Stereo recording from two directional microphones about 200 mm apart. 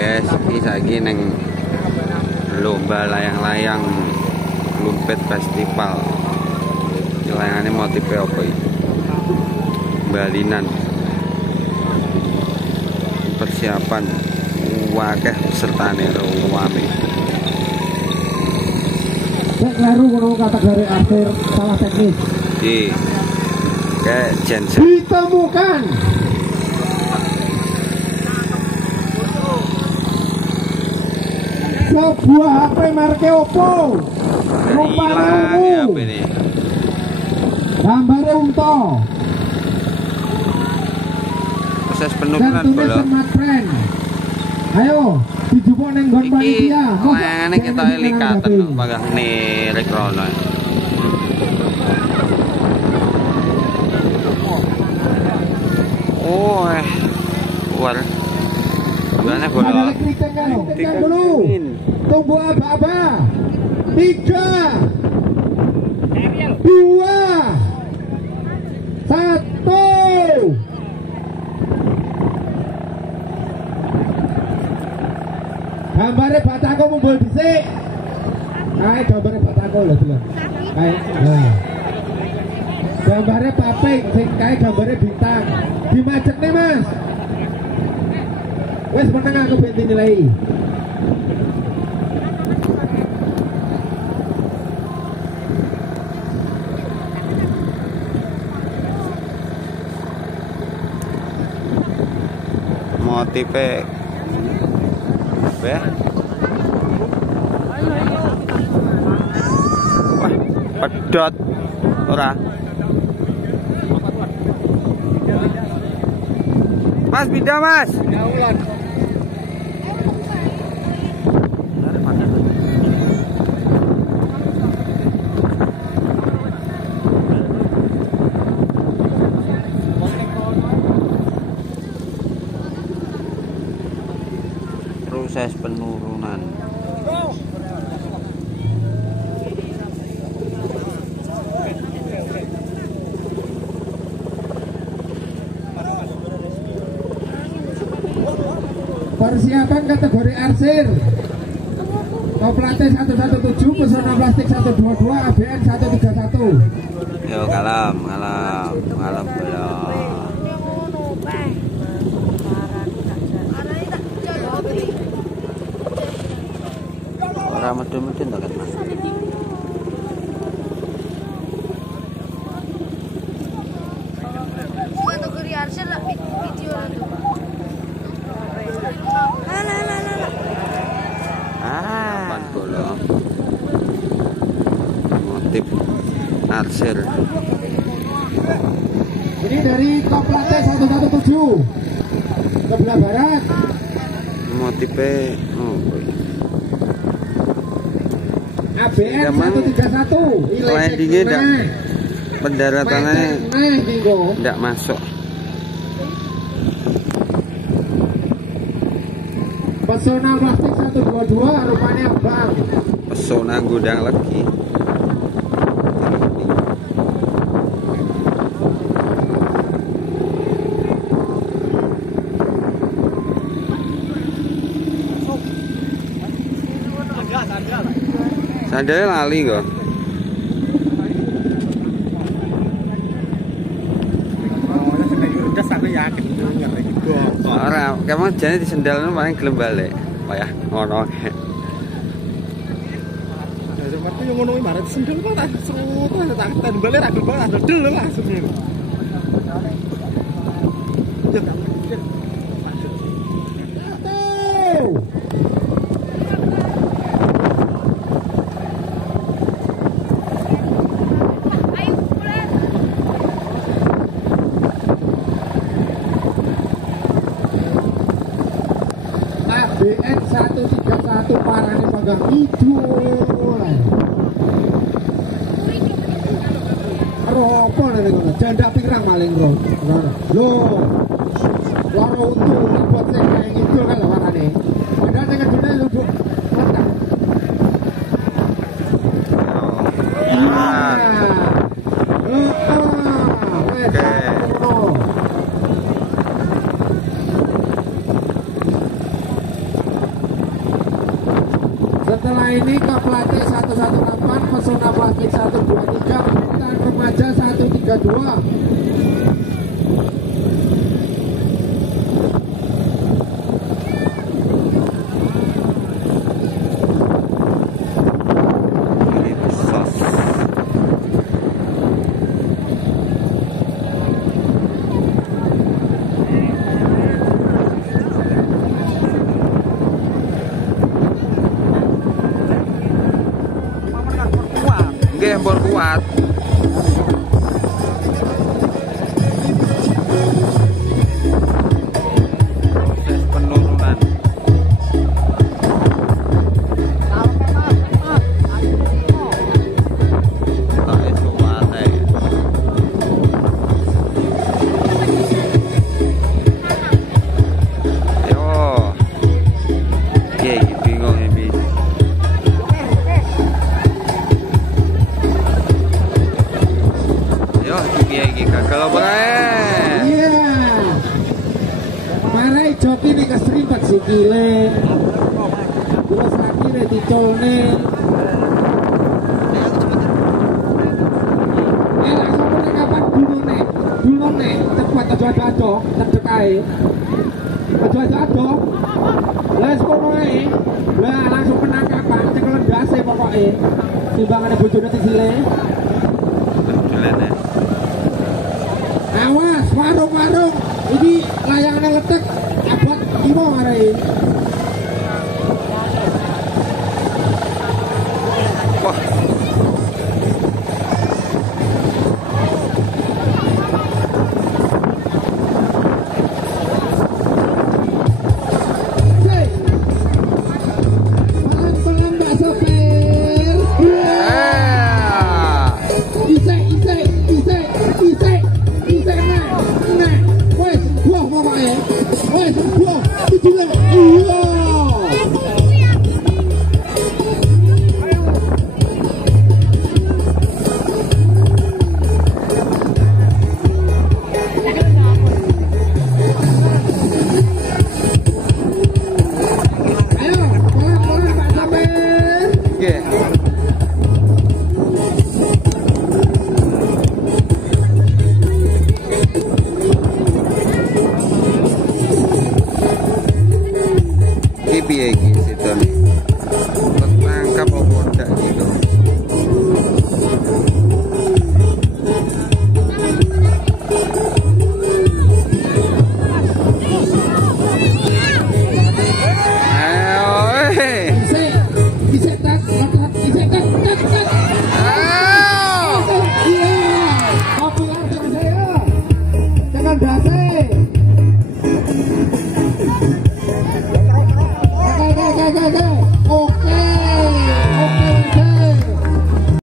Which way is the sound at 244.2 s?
55° right (ahead or behind).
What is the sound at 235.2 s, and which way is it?
Vehicle, 60° right (ahead or behind).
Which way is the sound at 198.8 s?
60° right (ahead or behind).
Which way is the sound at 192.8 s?
35° right (ahead or behind).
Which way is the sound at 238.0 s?
Centre (ahead or behind).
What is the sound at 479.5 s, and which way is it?
Music, 40° right (ahead or behind).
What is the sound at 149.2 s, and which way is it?
Speech, 60° right (ahead or behind).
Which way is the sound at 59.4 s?
5° right (ahead or behind).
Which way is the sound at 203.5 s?
50° right (ahead or behind).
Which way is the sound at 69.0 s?
60° right (ahead or behind).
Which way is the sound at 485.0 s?
Centre (ahead or behind).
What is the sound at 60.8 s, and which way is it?
A man's voice, 60° right (ahead or behind).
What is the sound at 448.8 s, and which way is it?
Vehicle, 50° right (ahead or behind).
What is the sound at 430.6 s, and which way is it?
Music, 55° right (ahead or behind).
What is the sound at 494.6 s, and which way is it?
Music, 45° right (ahead or behind).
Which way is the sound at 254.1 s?
55° right (ahead or behind).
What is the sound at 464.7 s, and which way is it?
Music, 55° right (ahead or behind).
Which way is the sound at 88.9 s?
55° right (ahead or behind).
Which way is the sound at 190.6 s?
50° right (ahead or behind).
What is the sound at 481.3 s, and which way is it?
Music, 65° right (ahead or behind).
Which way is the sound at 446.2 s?
55° right (ahead or behind).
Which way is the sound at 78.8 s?
60° right (ahead or behind).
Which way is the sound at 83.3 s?
55° right (ahead or behind).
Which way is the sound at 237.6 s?
Centre (ahead or behind).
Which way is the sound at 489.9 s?
40° right (ahead or behind).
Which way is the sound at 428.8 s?
55° right (ahead or behind).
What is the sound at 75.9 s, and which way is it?
Speech, 60° right (ahead or behind).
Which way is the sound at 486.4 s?
35° right (ahead or behind).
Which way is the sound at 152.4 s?
60° right (ahead or behind).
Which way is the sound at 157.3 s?
5° right (ahead or behind).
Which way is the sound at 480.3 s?
10° left (ahead or behind).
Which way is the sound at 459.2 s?
55° right (ahead or behind).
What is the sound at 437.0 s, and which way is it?
Music, 45° right (ahead or behind).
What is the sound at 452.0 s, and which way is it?
Music, 55° right (ahead or behind).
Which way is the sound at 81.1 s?
65° right (ahead or behind).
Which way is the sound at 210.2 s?
35° right (ahead or behind).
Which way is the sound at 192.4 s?
60° right (ahead or behind).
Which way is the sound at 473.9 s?
40° right (ahead or behind).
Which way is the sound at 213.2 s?
Centre (ahead or behind).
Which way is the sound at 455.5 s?
45° right (ahead or behind).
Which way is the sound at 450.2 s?
55° right (ahead or behind).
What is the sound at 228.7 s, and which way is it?
Speech, centre (ahead or behind).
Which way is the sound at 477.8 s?
35° right (ahead or behind).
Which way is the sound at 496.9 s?
25° right (ahead or behind).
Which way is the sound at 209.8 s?
40° right (ahead or behind).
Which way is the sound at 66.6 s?
65° right (ahead or behind).